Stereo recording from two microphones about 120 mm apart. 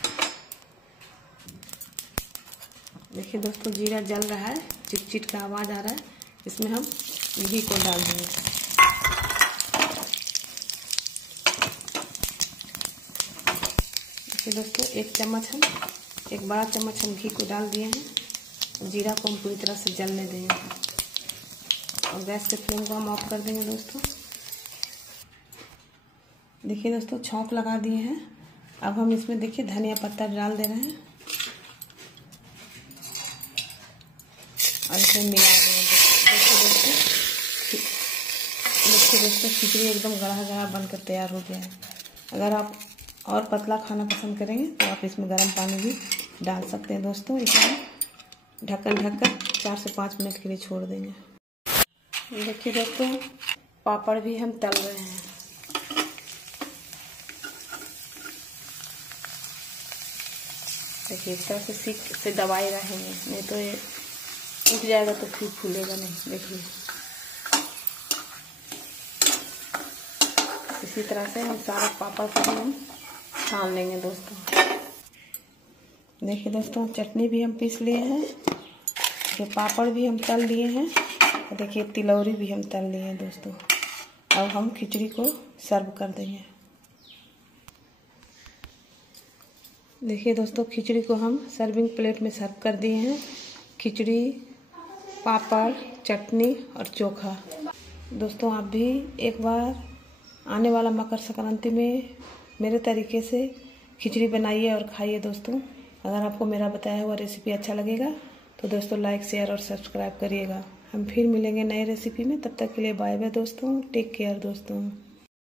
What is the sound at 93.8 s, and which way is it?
A woman's voice, 10° left (ahead or behind).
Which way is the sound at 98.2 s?
10° left (ahead or behind).